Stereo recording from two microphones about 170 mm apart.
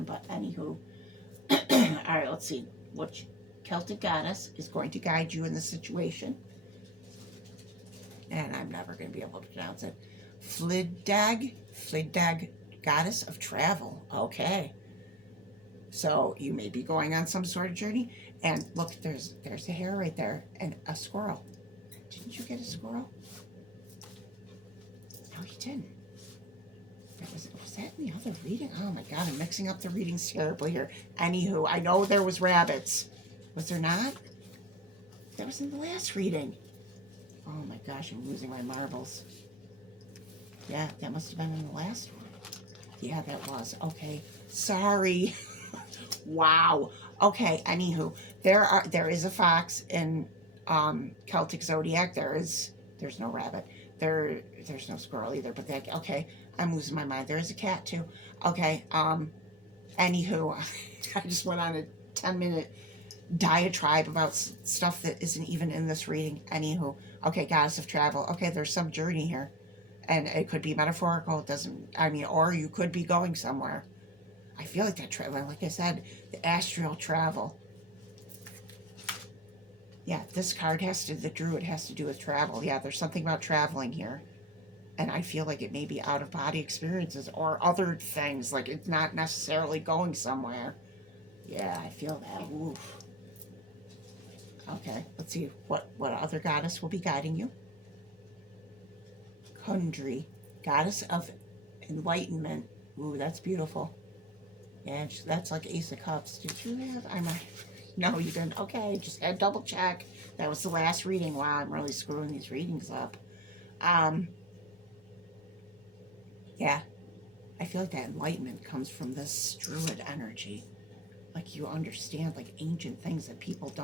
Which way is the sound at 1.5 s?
45° right (ahead or behind).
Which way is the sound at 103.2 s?
55° right (ahead or behind).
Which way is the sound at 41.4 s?
50° right (ahead or behind).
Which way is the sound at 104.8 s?
65° right (ahead or behind).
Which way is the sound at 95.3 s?
60° right (ahead or behind).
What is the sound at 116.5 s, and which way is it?
Speech, 55° right (ahead or behind).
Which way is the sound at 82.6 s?
50° right (ahead or behind).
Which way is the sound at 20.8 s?
50° right (ahead or behind).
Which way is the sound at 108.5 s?
55° right (ahead or behind).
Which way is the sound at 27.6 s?
50° right (ahead or behind).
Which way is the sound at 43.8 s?
55° right (ahead or behind).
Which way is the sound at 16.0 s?
65° right (ahead or behind).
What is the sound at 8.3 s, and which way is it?
Speech, 60° right (ahead or behind).